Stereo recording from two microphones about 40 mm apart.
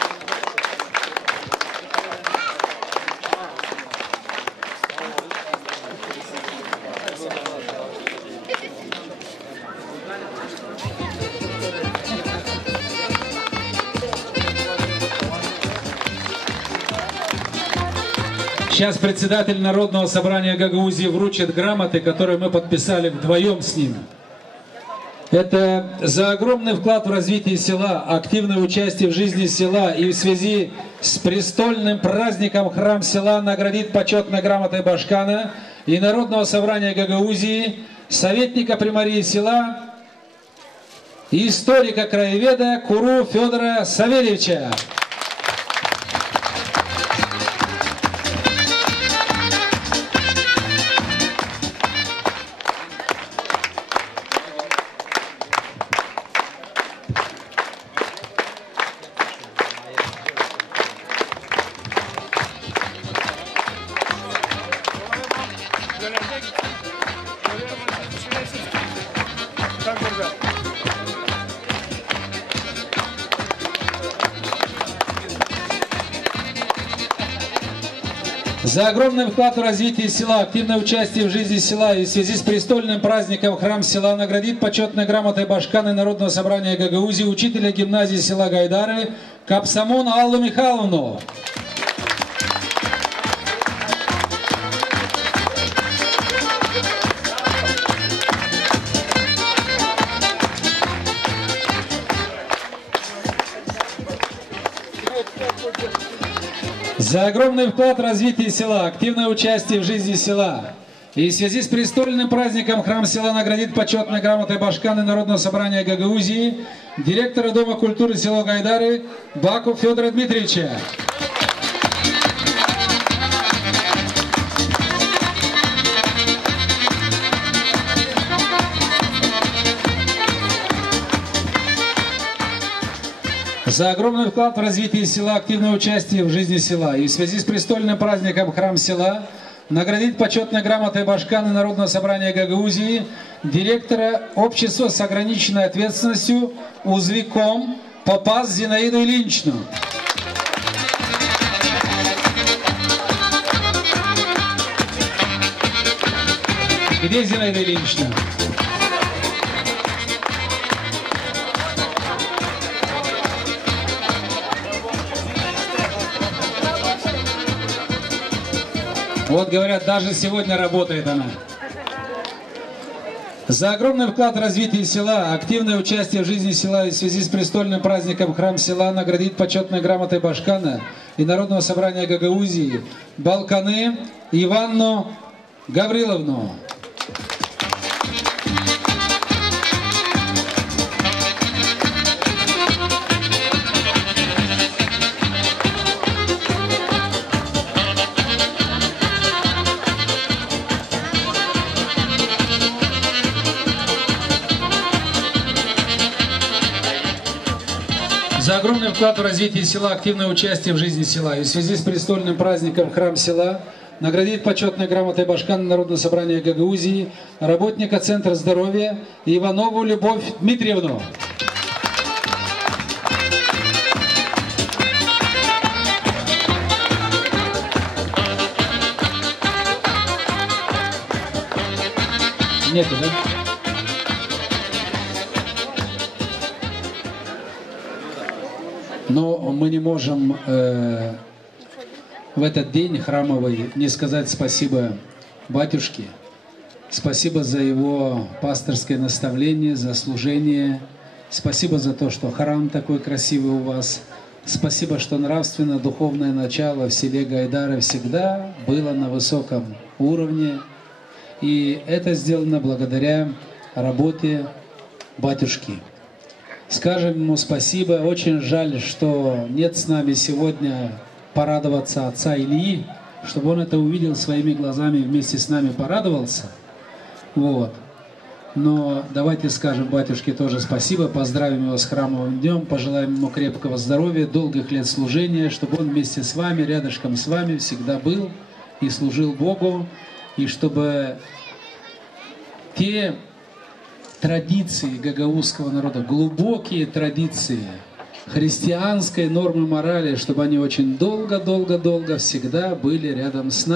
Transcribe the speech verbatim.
Сейчас председатель Народного собрания Гагаузии вручит грамоты, которые мы подписали вдвоем с ним. Это за огромный вклад в развитие села, активное участие в жизни села, и в связи с престольным праздником храм села наградит почетной грамотой Башкана и Народного собрания Гагаузии, советника примарии села и историка-краеведа Куру Федора Савельевича. За огромный вклад в развитие села, активное участие в жизни села и в связи с престольным праздником храм села наградит почетной грамотой Башкана Народного собрания Гагаузии учителя гимназии села Гайдары Капсамон Аллу Михайловну. За огромный вклад в развитие села, активное участие в жизни села и в связи с престольным праздником храм села наградит почетной грамотой Башкана Народного собрания Гагаузии директора Дома культуры села Гайдары Баку Федора Дмитриевича. За огромный вклад в развитие села, активное участие в жизни села и в связи с престольным праздником храм села наградит почетной грамотой Башкана Народного собрания Гагаузии директора общества с ограниченной ответственностью Узвиком Попаз Зинаиду Ильиничну. Где Зинаида Ильинична? Вот говорят, даже сегодня работает она. За огромный вклад в развитие села, активное участие в жизни села и в связи с престольным праздником Храм села наградит почетной грамотой Башкана и Народного собрания Гагаузии Балканы Иванну Гавриловну. За огромный вклад в развитие села, активное участие в жизни села и в связи с престольным праздником Храм села наградит почетной грамотой Башкана Народного собрания Гагаузии работника Центра здоровья Иванову Любовь Дмитриевну. Нету, да? Но мы не можем э, в этот день храмовый не сказать спасибо батюшке, спасибо за его пасторское наставление, за служение, спасибо за то, что храм такой красивый у вас, спасибо, что нравственно-духовное начало в селе Гайдары всегда было на высоком уровне, и это сделано благодаря работе батюшки. Скажем ему спасибо. Очень жаль, что нет с нами сегодня порадоваться отца Ильи, чтобы он это увидел своими глазами, вместе с нами порадовался. Вот. Но давайте скажем батюшке тоже спасибо, поздравим его с храмовым днем, пожелаем ему крепкого здоровья, долгих лет служения, чтобы он вместе с вами, рядышком с вами всегда был и служил Богу, и чтобы те традиции гагаузского народа, глубокие традиции христианской нормы морали, чтобы они очень долго-долго-долго всегда были рядом с нами.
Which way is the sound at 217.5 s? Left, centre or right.
Left.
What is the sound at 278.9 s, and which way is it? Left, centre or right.
Speech, left.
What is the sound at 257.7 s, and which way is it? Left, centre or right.
A man's voice, left.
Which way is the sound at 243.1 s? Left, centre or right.
Centre.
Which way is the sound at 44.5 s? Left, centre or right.
Centre.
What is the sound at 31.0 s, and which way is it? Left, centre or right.
A man's voice, left.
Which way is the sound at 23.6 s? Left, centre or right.
Centre.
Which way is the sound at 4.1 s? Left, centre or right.
Left.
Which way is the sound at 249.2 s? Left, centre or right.
Centre.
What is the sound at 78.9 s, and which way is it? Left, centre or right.
A man's voice, centre.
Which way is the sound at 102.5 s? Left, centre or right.
Left.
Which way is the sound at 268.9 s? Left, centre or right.
Centre.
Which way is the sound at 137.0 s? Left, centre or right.
Left.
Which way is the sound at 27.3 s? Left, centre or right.
Centre.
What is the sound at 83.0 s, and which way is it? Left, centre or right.
A man's voice, left.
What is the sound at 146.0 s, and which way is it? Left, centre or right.
A man's voice, left.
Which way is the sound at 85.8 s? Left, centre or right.
Centre.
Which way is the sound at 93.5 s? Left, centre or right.
Centre.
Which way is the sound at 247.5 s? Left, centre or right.
Centre.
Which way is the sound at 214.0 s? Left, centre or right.
Left.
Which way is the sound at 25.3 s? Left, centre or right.
Centre.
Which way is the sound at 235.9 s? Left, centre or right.
Left.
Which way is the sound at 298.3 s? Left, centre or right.
Left.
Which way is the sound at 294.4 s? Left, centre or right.
Left.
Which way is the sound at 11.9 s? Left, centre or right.
Centre.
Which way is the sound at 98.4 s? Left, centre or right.
Left.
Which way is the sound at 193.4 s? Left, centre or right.
Left.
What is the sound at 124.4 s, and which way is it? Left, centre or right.
Music, left.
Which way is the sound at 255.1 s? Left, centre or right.
Centre.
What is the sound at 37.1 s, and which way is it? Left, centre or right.
A man's voice, left.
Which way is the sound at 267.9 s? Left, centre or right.
Left.